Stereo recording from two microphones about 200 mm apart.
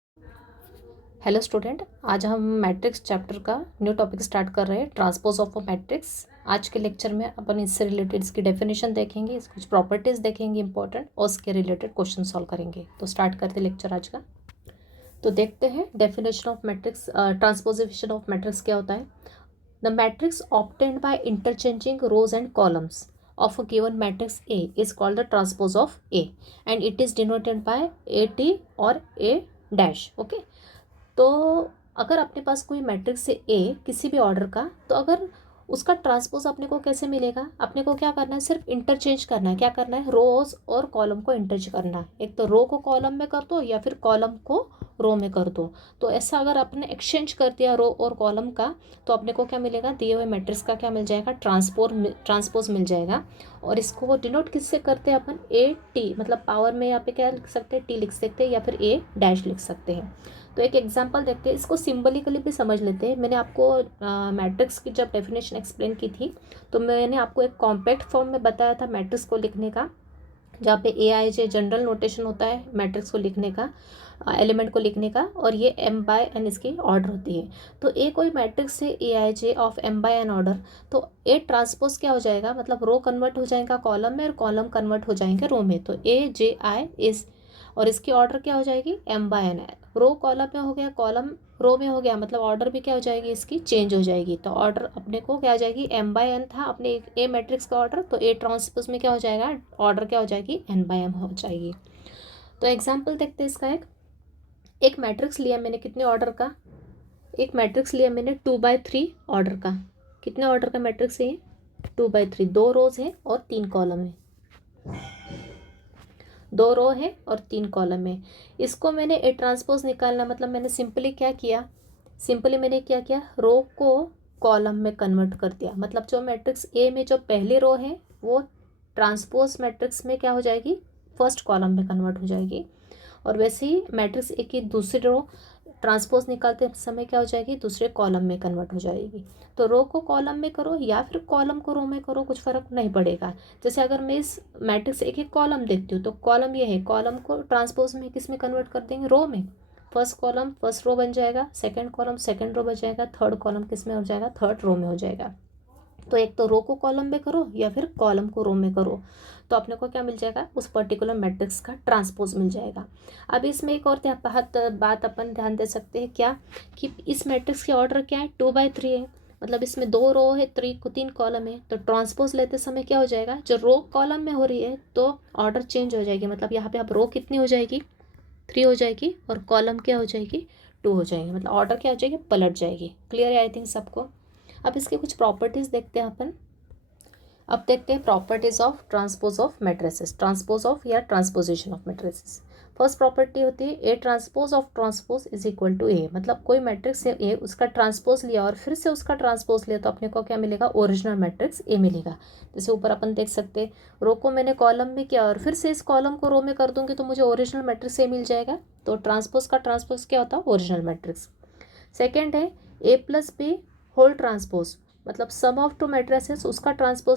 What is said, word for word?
Hello student, आज हम matrix chapter का न्यू टॉपिक स्टार्ट कर रहे हैं, ट्रांसपोज ऑफ अ मैट्रिक्स। आज के लेक्चर में अपन इससे रिलेटेड इसकी डेफिनेशन देखेंगे, इसकी कुछ प्रॉपर्टीज़ देखेंगे इंपॉर्टेंट, और उसके रिलेटेड क्वेश्चन सॉल्व करेंगे। तो स्टार्ट करते हैं लेक्चर आज का। तो देखते हैं definition of matrix, transposition of matrix क्या होता है। The matrix obtained by interchanging rose and columns of a given matrix A is called the transpose of A and it is denoted by A T or A dash. Okay okay? तो अगर अपने पास कोई matrix है A किसी भी order का, तो अगर उसका ट्रांसपोज अपने को कैसे मिलेगा, अपने को क्या करना है, सिर्फ इंटरचेंज करना है। क्या करना है, रोज और कॉलम को इंटरचेंज करना है। एक तो रो को कॉलम में कर दो या फिर कॉलम को रो में कर दो। तो ऐसा अगर आपने एक्सचेंज कर दिया रो और कॉलम का, तो अपने को क्या मिलेगा, दिए हुए मैट्रिक्स का क्या मिल जाएगा, ट्रांसपोज ट्रांसपोज मिल जाएगा। और इसको डिनोट किससे करते हैं अपन, ए टी, मतलब पावर में यहाँ पे क्या लिख सकते हैं, टी लिख सकते हैं या फिर ए डैश लिख सकते हैं। तो एक एग्जांपल देखते हैं, इसको सिंबलिकली भी समझ लेते हैं। मैंने आपको मैट्रिक्स की जब डेफिनेशन एक्सप्लेन की थी, तो मैंने आपको एक कॉम्पैक्ट फॉर्म में बताया था मैट्रिक्स को लिखने का, जहाँ पे ए आई जे जनरल नोटेशन होता है मैट्रिक्स को लिखने का, एलिमेंट को लिखने का, और ये एम बाय एन इसकी ऑर्डर होती है। तो ए कोई मैट्रिक्स है ए आई जे of M bye N order, तो ए ट्रांसपोज क्या हो जाएगा, मतलब रो कन्वर्ट हो जाएगा कॉलम में और कॉलम कन्वर्ट हो जाएंगे रो में। तो ए जे आई इस, और इसकी ऑर्डर क्या हो जाएगी, M bye N. Row column में हो गया, कॉलम रो में हो गया, मतलब ऑर्डर भी क्या हो जाएगी, इसकी चेंज हो जाएगी। तो ऑर्डर अपने को क्या हो जाएगी, एम बाय एन था अपने ए मैट्रिक्स का ऑर्डर, तो ए ट्रांसपोज में क्या हो जाएगा, ऑर्डर क्या हो जाएगी, एन बाय एम हो जाएगी। तो एग्जाम्पल देखते हैं इसका। एक एक मैट्रिक्स लिया मैंने, कितने ऑर्डर का, एक मैट्रिक्स लिया मैंने टू बाय थ्री ऑर्डर का। कितने ऑर्डर का मैट्रिक्स है ये, टू बाय थ्री, दो रोज है और तीन कॉलम है, दो रो है और तीन कॉलम है। इसको मैंने ए ट्रांसपोज निकालना, मतलब मैंने सिंपली क्या किया, सिंपली मैंने क्या किया, रो को कॉलम में कन्वर्ट कर दिया। मतलब जो मैट्रिक्स ए में जो पहली रो है वो ट्रांसपोज मैट्रिक्स में क्या हो जाएगी, फर्स्ट कॉलम में कन्वर्ट हो जाएगी। और वैसे ही मैट्रिक्स ए की दूसरी रो ट्रांसपोज निकालते समय क्या हो जाएगी, दूसरे कॉलम में कन्वर्ट हो जाएगी। तो रो को कॉलम में करो या फिर कॉलम को रो में करो, कुछ फ़र्क नहीं पड़ेगा। जैसे अगर मैं इस मैट्रिक्स एक एक कॉलम देखती हूँ, तो कॉलम ये है, कॉलम को ट्रांसपोज में किस में कन्वर्ट कर देंगे, रो में। फर्स्ट कॉलम फर्स्ट रो बन जाएगा, सेकंड कॉलम सेकंड रो बन जाएगा, थर्ड कॉलम किस में हो जाएगा, थर्ड रो में हो जाएगा। तो एक तो रो को कॉलम में करो या फिर कॉलम को रो में करो, तो अपने को क्या मिल जाएगा, उस पर्टिकुलर मैट्रिक्स का ट्रांसपोज मिल जाएगा। अब इसमें एक और बात बात अपन ध्यान दे सकते हैं, क्या कि इस मैट्रिक्स के ऑर्डर क्या है, टू बाई थ्री है, मतलब इसमें दो रो है, थ्री तीन कॉलम है। तो ट्रांसपोज लेते समय क्या हो जाएगा, जो रो कॉलम में हो रही है तो ऑर्डर चेंज हो जाएगी। मतलब यहाँ पे अब रो कितनी हो जाएगी, थ्री हो जाएगी, और कॉलम क्या हो जाएगी, टू हो जाएगी। मतलब ऑर्डर क्या हो जाएगी, पलट जाएगी। क्लियर है आई थिंक सबको। अब इसके कुछ प्रॉपर्टीज़ देखते हैं अपन। अब देखते हैं properties of transpose of matrices, transpose of या transposition of matrices. First property होती है A transpose of transpose is equal to ए, मतलब कोई मैट्रिक्स है ए, उसका ट्रांसपोज लिया और फिर से उसका ट्रांसपोज लिया, तो अपने को क्या मिलेगा, ओरिजिनल मैट्रिक्स ए मिलेगा। जैसे ऊपर अपन देख सकते हैं, रो को मैंने कॉलम में किया और फिर से इस कॉलम को रो में कर दूंगी तो मुझे ओरिजिनल मैट्रिक्स ए मिल जाएगा। तो ट्रांसपोज का ट्रांसपोज क्या होता है, ओरिजिनल मैट्रिक्स। सेकेंड है ए प्लस बी होल ट्रांसपोज, मतलब सम ऑफ टू मैट्रिसेस, उसका ट्रांसपोज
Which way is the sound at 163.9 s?
25° right (ahead or behind).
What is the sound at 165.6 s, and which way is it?
A woman's voice, 40° right (ahead or behind).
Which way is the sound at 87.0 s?
20° right (ahead or behind).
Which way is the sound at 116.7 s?
20° right (ahead or behind).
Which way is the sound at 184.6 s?
25° right (ahead or behind).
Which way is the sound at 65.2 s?
20° right (ahead or behind).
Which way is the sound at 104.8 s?
20° right (ahead or behind).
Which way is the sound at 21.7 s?
15° right (ahead or behind).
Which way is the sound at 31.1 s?
20° right (ahead or behind).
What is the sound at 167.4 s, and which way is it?
A woman's voice, 20° right (ahead or behind).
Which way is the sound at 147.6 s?
40° right (ahead or behind).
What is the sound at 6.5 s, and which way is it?
A woman's voice, 15° right (ahead or behind).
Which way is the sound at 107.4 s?
20° right (ahead or behind).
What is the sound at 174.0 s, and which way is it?
A woman's voice, 20° right (ahead or behind).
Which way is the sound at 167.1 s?
30° right (ahead or behind).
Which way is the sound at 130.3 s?
20° right (ahead or behind).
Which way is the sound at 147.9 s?
20° right (ahead or behind).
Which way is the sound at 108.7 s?
15° right (ahead or behind).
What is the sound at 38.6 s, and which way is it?
A woman's voice, 30° right (ahead or behind).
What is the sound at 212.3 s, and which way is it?
A woman's voice, 60° right (ahead or behind).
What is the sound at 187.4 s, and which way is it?
A woman's voice, 20° right (ahead or behind).